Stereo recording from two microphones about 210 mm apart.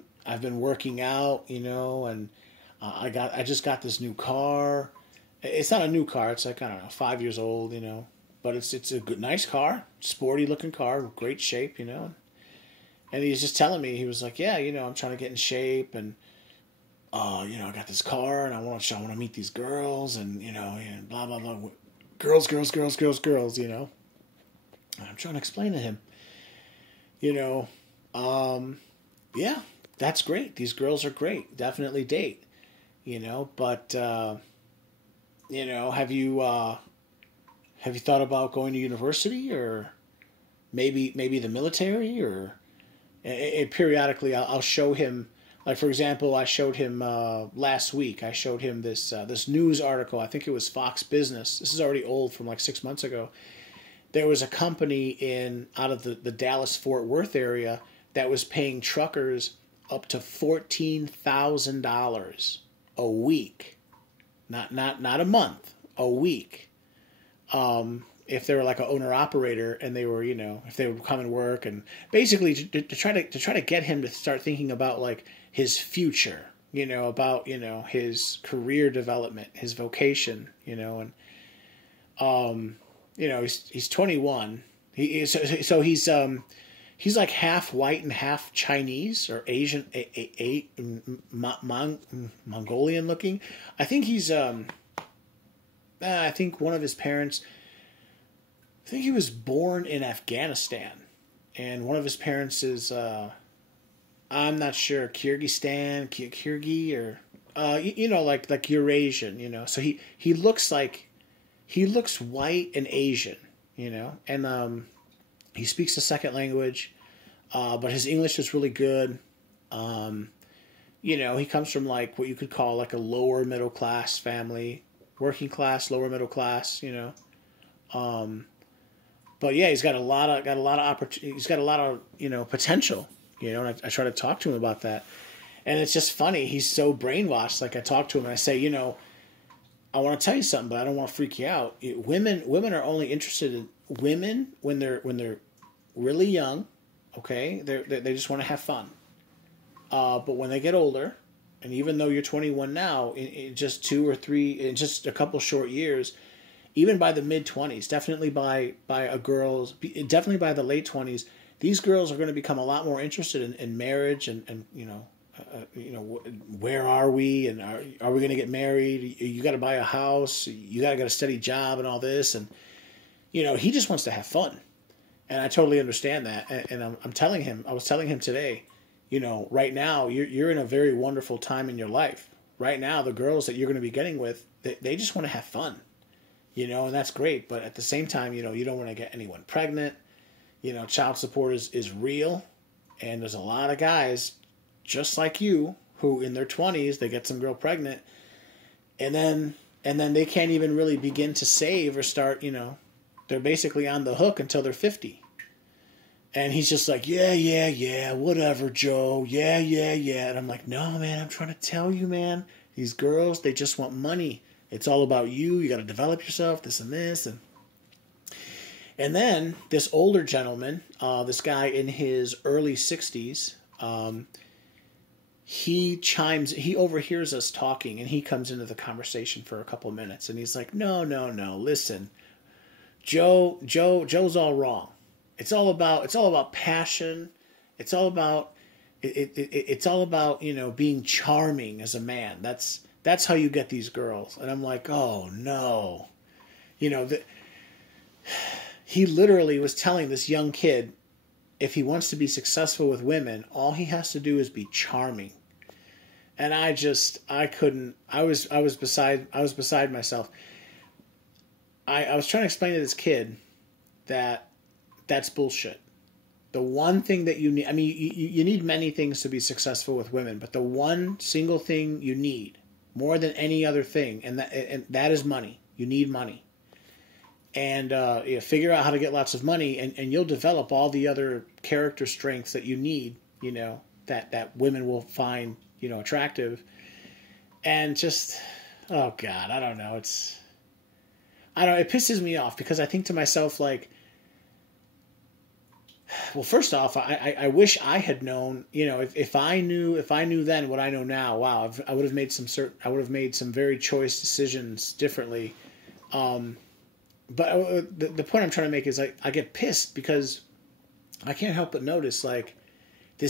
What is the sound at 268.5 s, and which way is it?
Speech, 45° left (ahead or behind).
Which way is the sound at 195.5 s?
40° left (ahead or behind).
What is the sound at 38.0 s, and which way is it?
Speech, 35° left (ahead or behind).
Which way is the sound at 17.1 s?
35° left (ahead or behind).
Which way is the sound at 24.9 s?
40° left (ahead or behind).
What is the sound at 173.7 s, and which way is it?
Speech, 40° left (ahead or behind).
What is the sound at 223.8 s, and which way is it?
Speech, 40° left (ahead or behind).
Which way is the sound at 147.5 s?
40° left (ahead or behind).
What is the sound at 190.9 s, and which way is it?
Speech, 70° left (ahead or behind).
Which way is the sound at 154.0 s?
60° left (ahead or behind).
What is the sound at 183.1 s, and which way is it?
Speech, 70° left (ahead or behind).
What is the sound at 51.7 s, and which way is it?
Speech, 40° left (ahead or behind).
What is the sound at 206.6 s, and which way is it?
Speech, 90° left.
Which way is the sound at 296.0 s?
45° left (ahead or behind).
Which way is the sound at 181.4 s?
70° left (ahead or behind).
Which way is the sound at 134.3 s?
45° left (ahead or behind).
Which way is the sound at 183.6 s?
40° left (ahead or behind).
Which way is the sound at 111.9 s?
45° left (ahead or behind).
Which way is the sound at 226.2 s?
40° left (ahead or behind).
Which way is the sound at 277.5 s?
45° left (ahead or behind).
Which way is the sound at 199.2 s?
75° left (ahead or behind).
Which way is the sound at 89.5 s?
45° left (ahead or behind).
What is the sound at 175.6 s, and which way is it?
Speech, 45° left (ahead or behind).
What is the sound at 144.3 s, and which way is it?
Speech, 40° left (ahead or behind).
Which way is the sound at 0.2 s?
40° left (ahead or behind).